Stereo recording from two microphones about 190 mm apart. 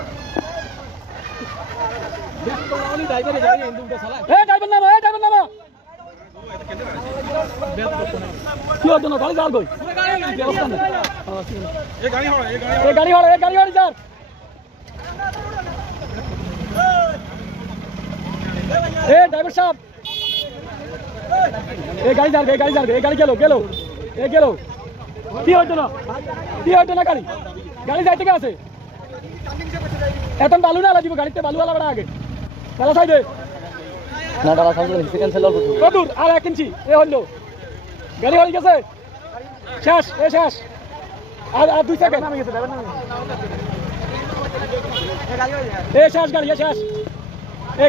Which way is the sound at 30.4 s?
25° left (ahead or behind).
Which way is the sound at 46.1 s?
45° left (ahead or behind).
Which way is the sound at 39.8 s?
40° left (ahead or behind).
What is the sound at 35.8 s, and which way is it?
Speech, 30° left (ahead or behind).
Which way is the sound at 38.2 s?
35° left (ahead or behind).